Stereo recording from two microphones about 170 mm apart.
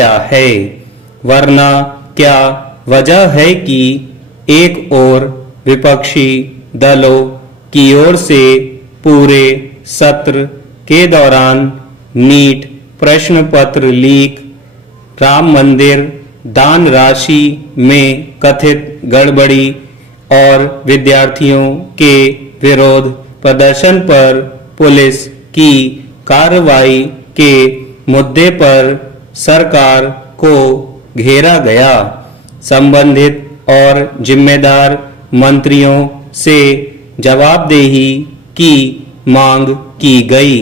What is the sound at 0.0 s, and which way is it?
A man's voice, 40° left (ahead or behind).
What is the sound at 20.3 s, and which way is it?
A man's voice, 45° left (ahead or behind).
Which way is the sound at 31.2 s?
40° left (ahead or behind).